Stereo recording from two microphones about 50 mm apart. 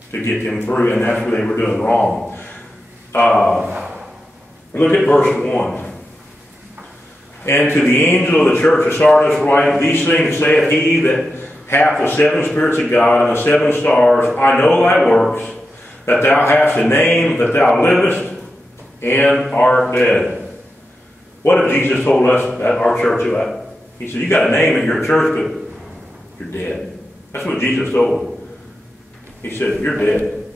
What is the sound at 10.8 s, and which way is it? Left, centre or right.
A man's voice, centre.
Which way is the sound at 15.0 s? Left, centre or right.
Centre.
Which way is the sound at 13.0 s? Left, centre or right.
Centre.